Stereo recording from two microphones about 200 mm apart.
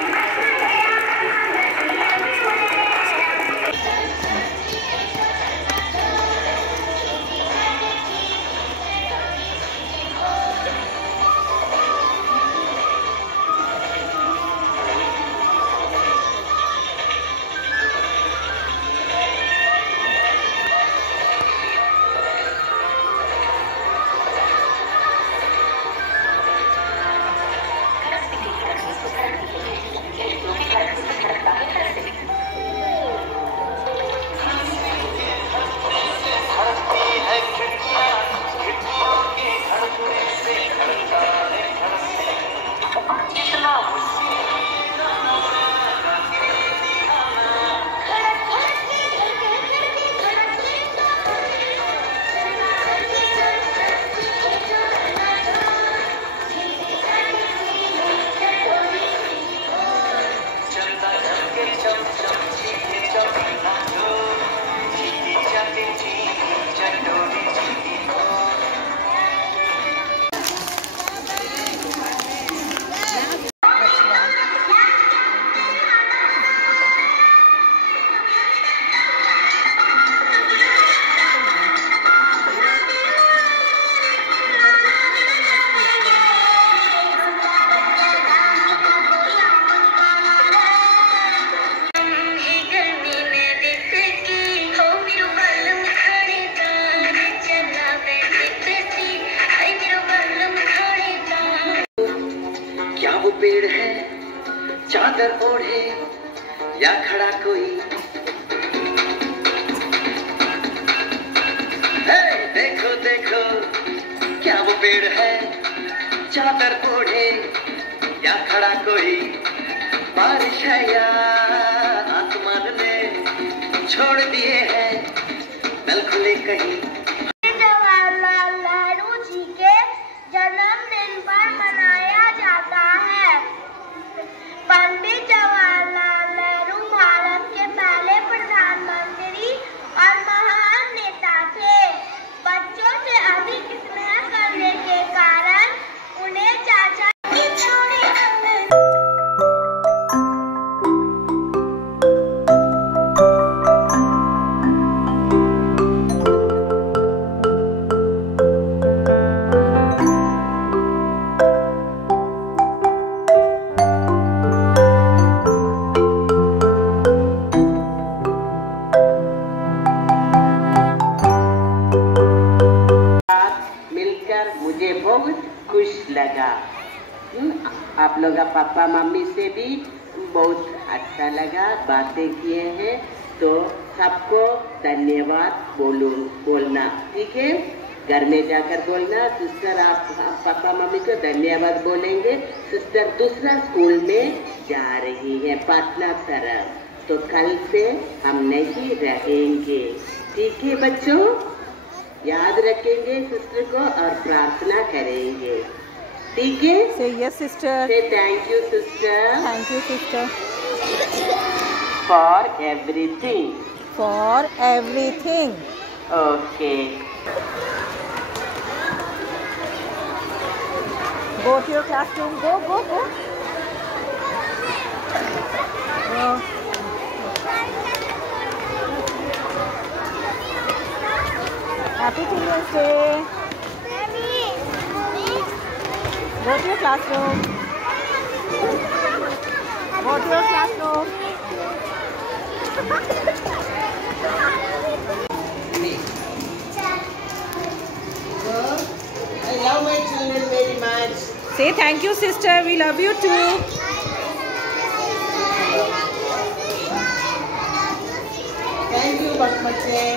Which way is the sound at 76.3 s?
55° right (ahead or behind).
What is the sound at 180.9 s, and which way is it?
Speech, 50° right (ahead or behind).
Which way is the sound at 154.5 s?
Centre (ahead or behind).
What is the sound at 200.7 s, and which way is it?
A woman's voice, 50° right (ahead or behind).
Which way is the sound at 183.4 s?
45° right (ahead or behind).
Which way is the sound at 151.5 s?
Centre (ahead or behind).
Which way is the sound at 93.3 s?
55° right (ahead or behind).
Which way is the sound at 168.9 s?
Centre (ahead or behind).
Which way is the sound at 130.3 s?
55° right (ahead or behind).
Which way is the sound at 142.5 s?
55° right (ahead or behind).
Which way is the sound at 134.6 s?
55° right (ahead or behind).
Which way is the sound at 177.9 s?
55° right (ahead or behind).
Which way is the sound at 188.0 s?
50° right (ahead or behind).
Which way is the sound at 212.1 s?
5° right (ahead or behind).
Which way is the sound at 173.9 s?
55° right (ahead or behind).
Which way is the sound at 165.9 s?
Centre (ahead or behind).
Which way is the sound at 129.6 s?
55° right (ahead or behind).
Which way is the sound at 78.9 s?
55° right (ahead or behind).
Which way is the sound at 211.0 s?
30° right (ahead or behind).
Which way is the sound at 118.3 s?
55° right (ahead or behind).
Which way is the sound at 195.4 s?
50° right (ahead or behind).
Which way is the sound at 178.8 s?
50° right (ahead or behind).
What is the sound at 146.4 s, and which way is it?
Music, 55° right (ahead or behind).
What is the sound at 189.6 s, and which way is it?
A woman's voice, 50° right (ahead or behind).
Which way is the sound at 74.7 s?
55° right (ahead or behind).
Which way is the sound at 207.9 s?
55° right (ahead or behind).